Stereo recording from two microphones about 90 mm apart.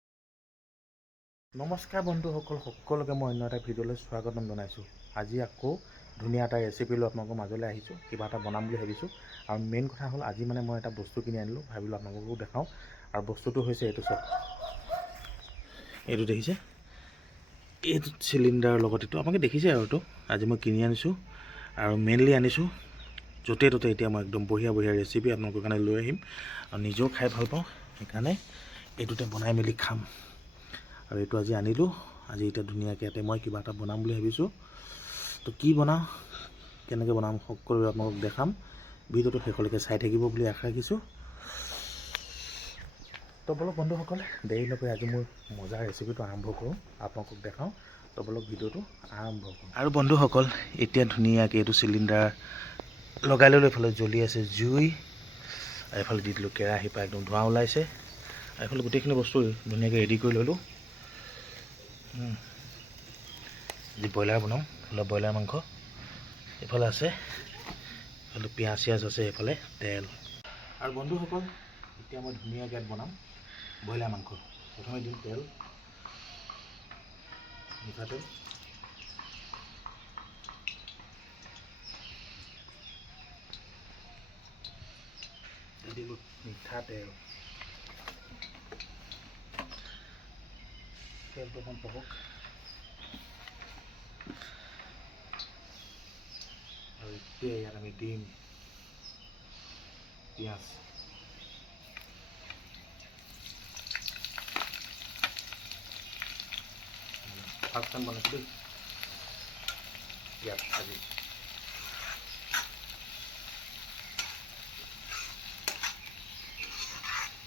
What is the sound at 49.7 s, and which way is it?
Speech, 20° left (ahead or behind).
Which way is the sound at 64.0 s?
15° left (ahead or behind).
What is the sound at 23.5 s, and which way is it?
Speech, centre (ahead or behind).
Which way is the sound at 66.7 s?
15° left (ahead or behind).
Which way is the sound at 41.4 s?
30° left (ahead or behind).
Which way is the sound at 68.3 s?
15° left (ahead or behind).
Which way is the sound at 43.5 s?
20° left (ahead or behind).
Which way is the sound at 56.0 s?
25° left (ahead or behind).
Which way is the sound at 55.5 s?
40° left (ahead or behind).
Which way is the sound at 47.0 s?
15° left (ahead or behind).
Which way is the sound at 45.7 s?
25° left (ahead or behind).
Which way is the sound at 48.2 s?
35° left (ahead or behind).